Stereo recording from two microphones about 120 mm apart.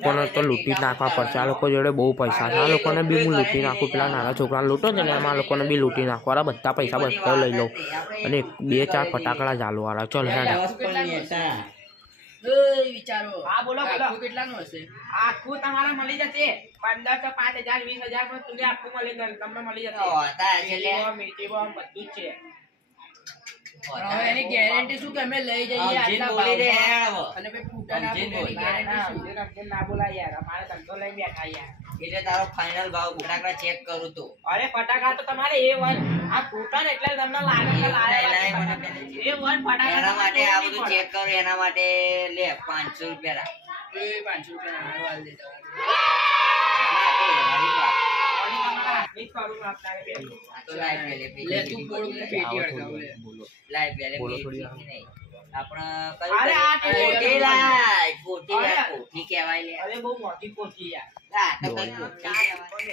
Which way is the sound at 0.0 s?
15° left (ahead or behind).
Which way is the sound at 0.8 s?
20° left (ahead or behind).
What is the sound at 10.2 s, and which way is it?
Speech, 5° left (ahead or behind).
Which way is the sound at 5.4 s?
15° left (ahead or behind).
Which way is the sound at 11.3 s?
90° right.